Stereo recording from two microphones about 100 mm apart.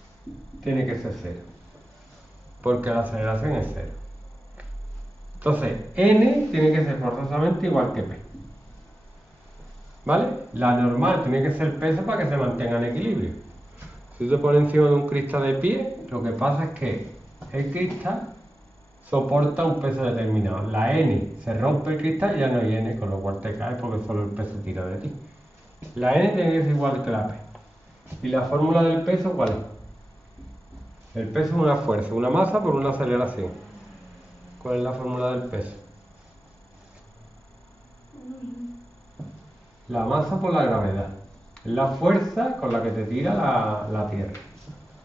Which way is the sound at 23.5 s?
Centre (ahead or behind).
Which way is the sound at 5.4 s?
15° right (ahead or behind).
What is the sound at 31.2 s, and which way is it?
A man's voice, centre (ahead or behind).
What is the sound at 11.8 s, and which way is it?
A man's voice, 10° right (ahead or behind).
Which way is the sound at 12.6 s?
Centre (ahead or behind).